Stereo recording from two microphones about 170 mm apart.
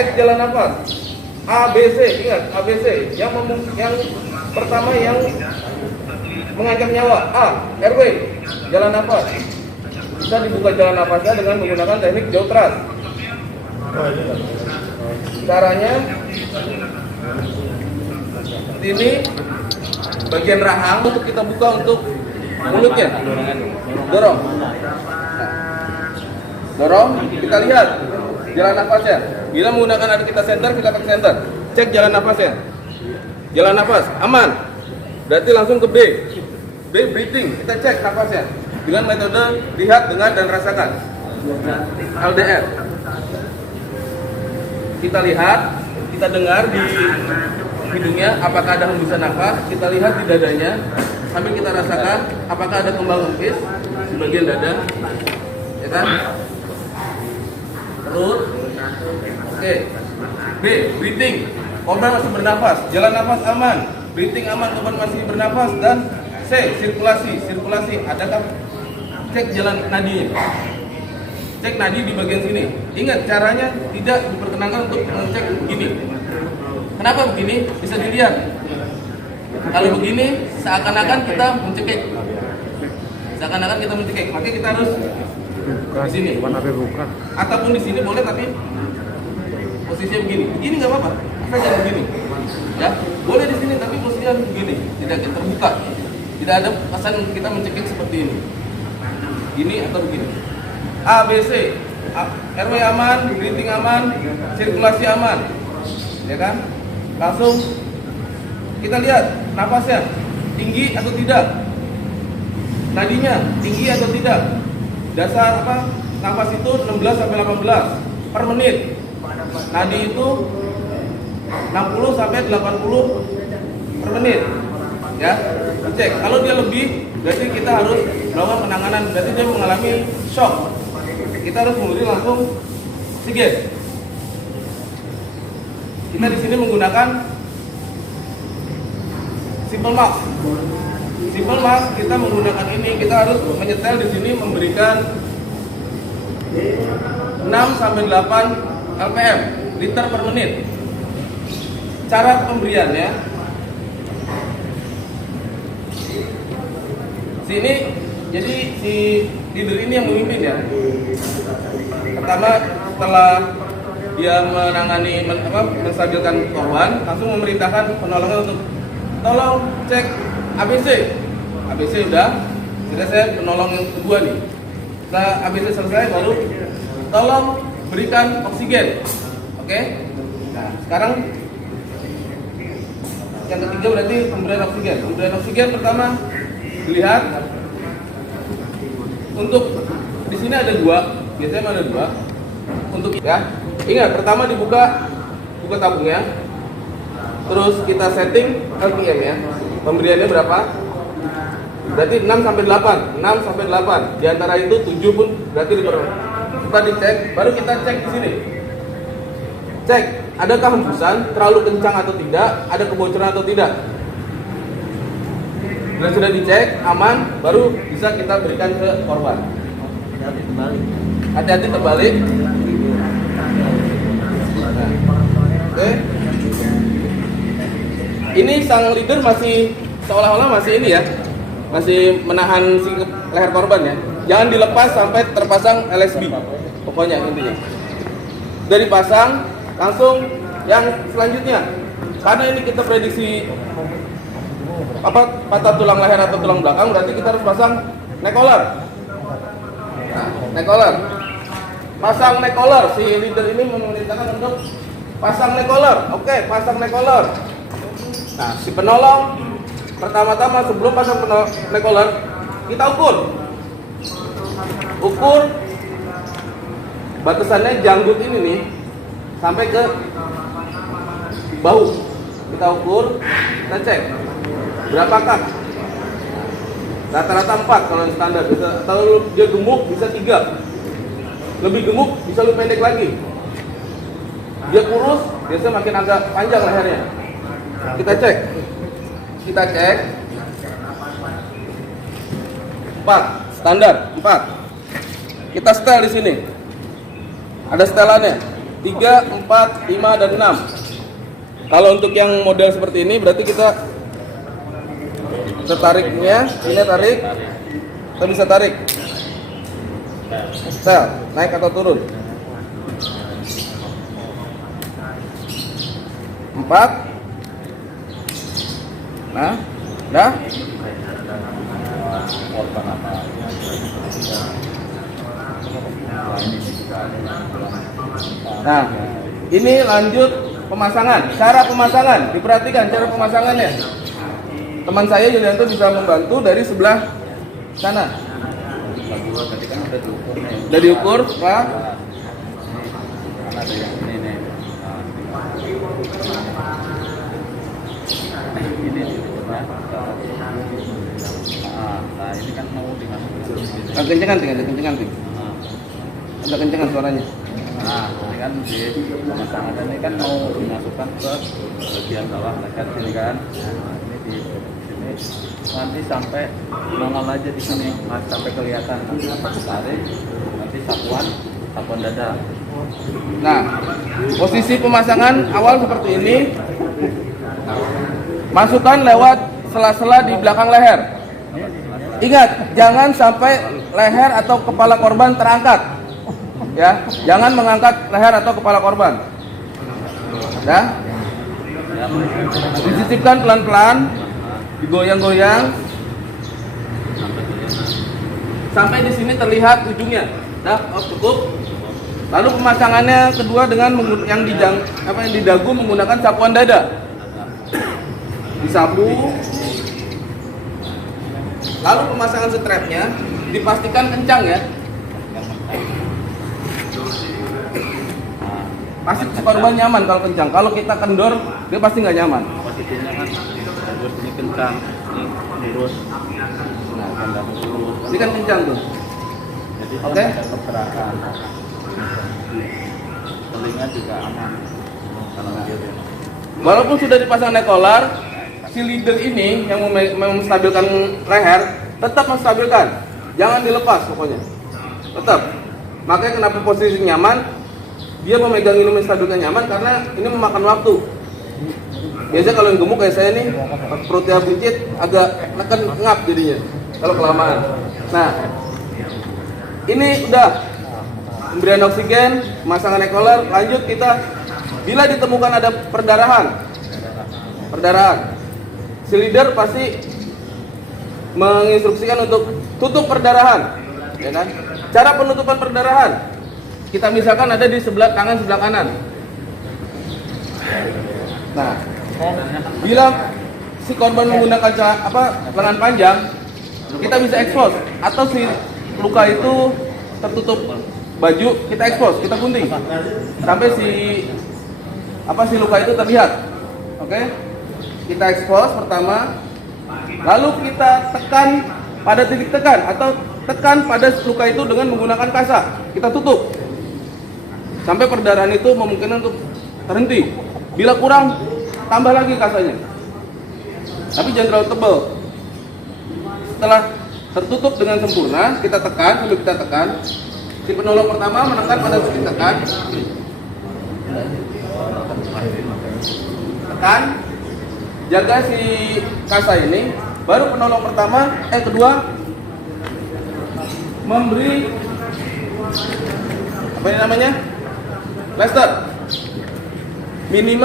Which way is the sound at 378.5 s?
10° right (ahead or behind).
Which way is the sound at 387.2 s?
15° right (ahead or behind).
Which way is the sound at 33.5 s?
40° right (ahead or behind).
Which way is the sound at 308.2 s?
20° right (ahead or behind).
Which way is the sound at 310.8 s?
25° right (ahead or behind).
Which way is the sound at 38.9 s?
25° right (ahead or behind).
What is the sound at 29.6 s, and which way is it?
A man's voice, 30° right (ahead or behind).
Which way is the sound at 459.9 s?
15° right (ahead or behind).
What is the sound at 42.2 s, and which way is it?
A man's voice, 10° right (ahead or behind).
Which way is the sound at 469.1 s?
20° right (ahead or behind).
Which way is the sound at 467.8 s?
20° right (ahead or behind).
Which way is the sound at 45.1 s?
10° right (ahead or behind).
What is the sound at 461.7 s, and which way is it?
A man's voice, 20° right (ahead or behind).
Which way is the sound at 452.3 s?
20° right (ahead or behind).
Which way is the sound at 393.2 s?
5° right (ahead or behind).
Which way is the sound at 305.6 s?
20° right (ahead or behind).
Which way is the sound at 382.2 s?
15° right (ahead or behind).